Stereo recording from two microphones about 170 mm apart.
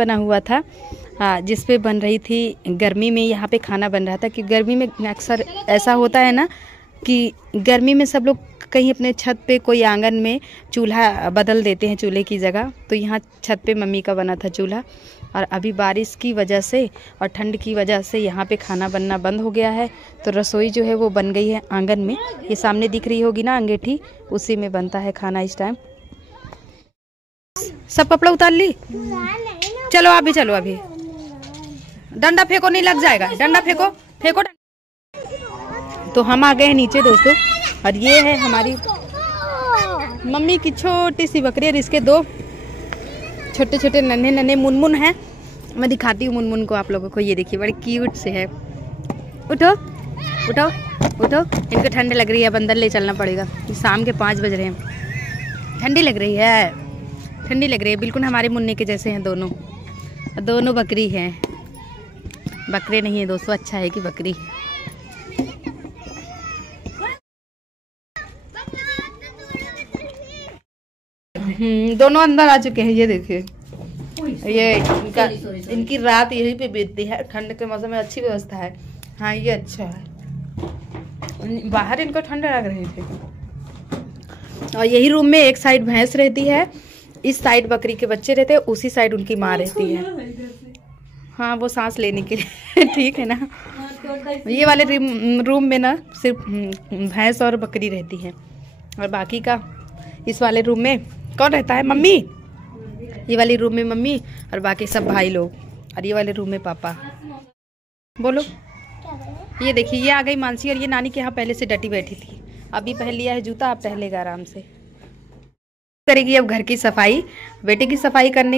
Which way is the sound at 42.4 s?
80° left.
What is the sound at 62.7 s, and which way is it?
Speech, 15° left (ahead or behind).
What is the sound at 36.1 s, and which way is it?
A woman's voice, 10° left (ahead or behind).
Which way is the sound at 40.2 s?
30° left (ahead or behind).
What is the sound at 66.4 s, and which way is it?
Children playing, 75° left (ahead or behind).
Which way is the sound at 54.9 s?
85° left.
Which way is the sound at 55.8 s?
10° left (ahead or behind).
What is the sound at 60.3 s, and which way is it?
Speech, 35° left (ahead or behind).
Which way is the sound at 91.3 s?
10° left (ahead or behind).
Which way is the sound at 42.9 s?
70° left (ahead or behind).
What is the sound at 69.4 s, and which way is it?
Children playing, 90° left.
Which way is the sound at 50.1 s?
60° left (ahead or behind).